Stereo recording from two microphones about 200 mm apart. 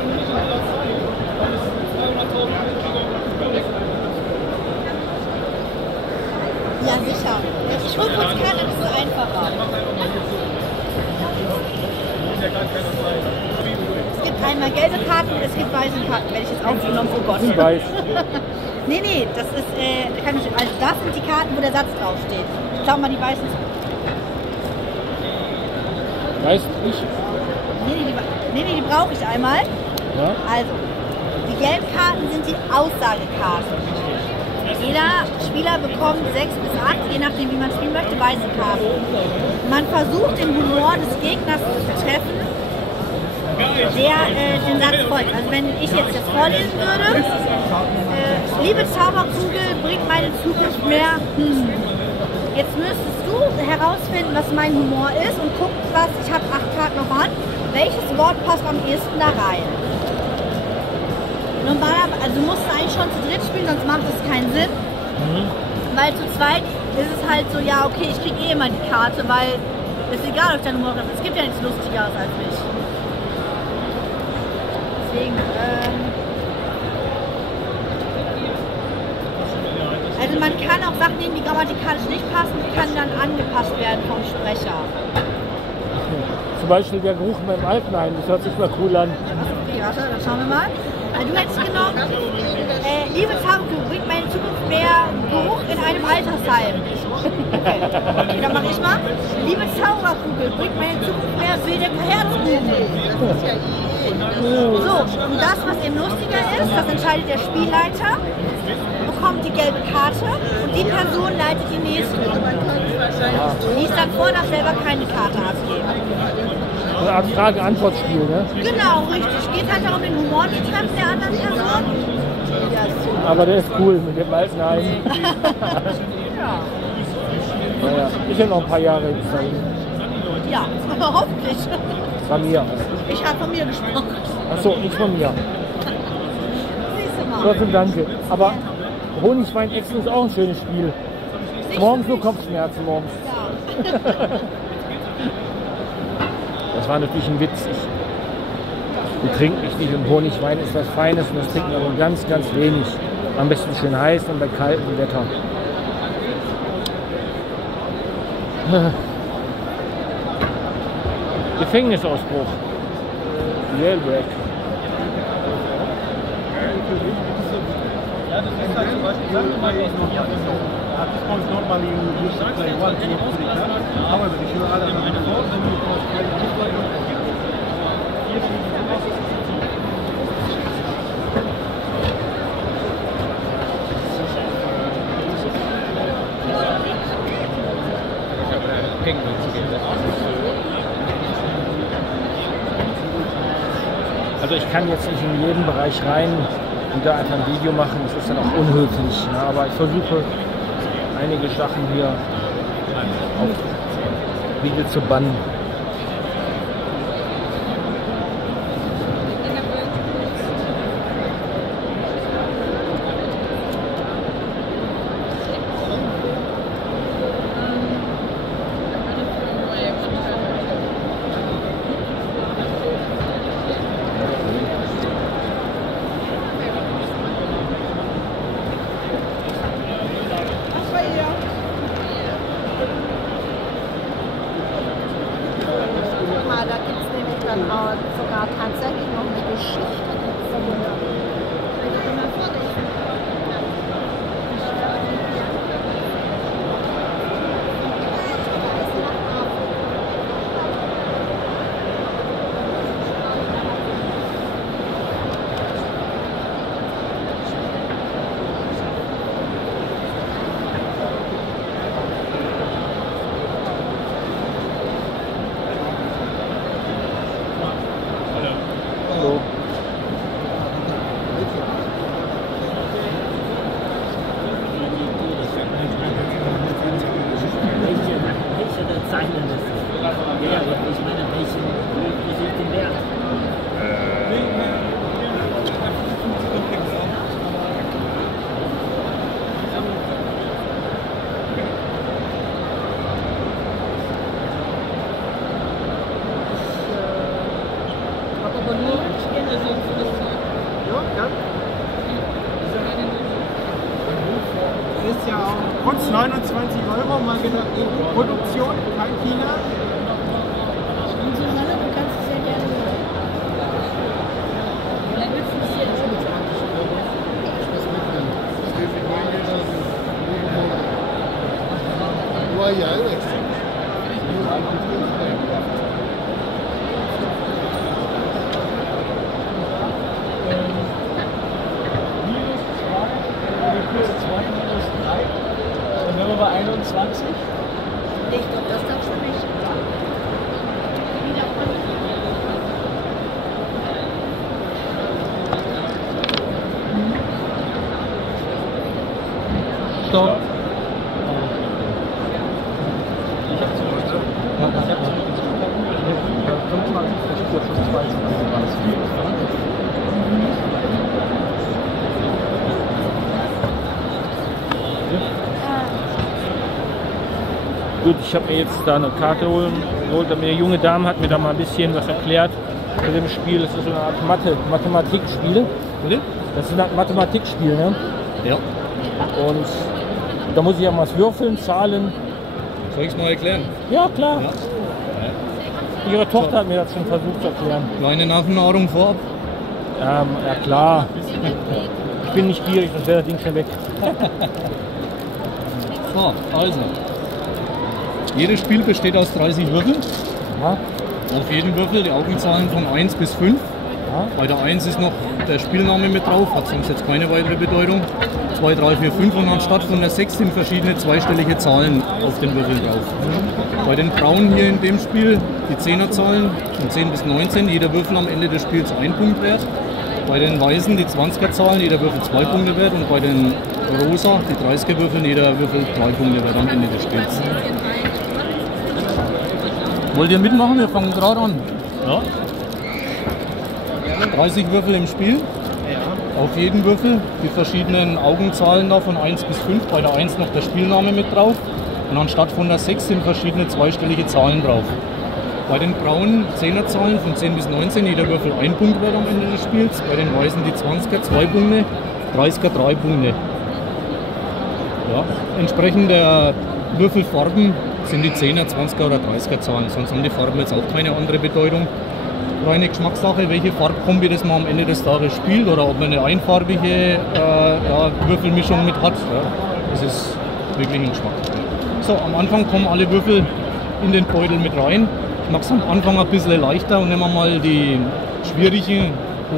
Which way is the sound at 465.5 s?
40° left (ahead or behind).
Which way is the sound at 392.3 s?
5° right (ahead or behind).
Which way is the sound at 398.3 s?
60° left (ahead or behind).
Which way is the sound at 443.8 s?
50° left (ahead or behind).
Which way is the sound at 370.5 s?
5° right (ahead or behind).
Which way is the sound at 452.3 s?
45° left (ahead or behind).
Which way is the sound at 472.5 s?
40° left (ahead or behind).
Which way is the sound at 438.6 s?
50° left (ahead or behind).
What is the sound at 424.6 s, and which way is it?
Speech, 65° left (ahead or behind).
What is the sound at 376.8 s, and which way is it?
Speech, 15° left (ahead or behind).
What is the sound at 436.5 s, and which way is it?
Speech, 60° left (ahead or behind).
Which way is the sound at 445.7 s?
55° left (ahead or behind).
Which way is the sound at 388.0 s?
60° left (ahead or behind).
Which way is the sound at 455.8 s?
45° left (ahead or behind).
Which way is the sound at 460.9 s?
50° left (ahead or behind).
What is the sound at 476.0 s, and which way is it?
Speech, 40° left (ahead or behind).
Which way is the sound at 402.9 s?
60° left (ahead or behind).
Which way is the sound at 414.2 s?
70° left (ahead or behind).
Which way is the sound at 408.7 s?
60° left (ahead or behind).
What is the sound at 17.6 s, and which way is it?
Speech, 10° right (ahead or behind).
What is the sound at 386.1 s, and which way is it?
Speech, 10° right (ahead or behind).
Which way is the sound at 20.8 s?
5° right (ahead or behind).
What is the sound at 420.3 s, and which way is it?
Speech, 55° left (ahead or behind).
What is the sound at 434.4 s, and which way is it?
Speech, 60° left (ahead or behind).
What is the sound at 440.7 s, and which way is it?
Speech, 45° left (ahead or behind).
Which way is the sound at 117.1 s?
5° right (ahead or behind).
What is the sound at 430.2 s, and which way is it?
A man's voice, 20° left (ahead or behind).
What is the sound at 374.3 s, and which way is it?
Speech, 20° left (ahead or behind).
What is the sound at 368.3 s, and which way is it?
Speech, 15° right (ahead or behind).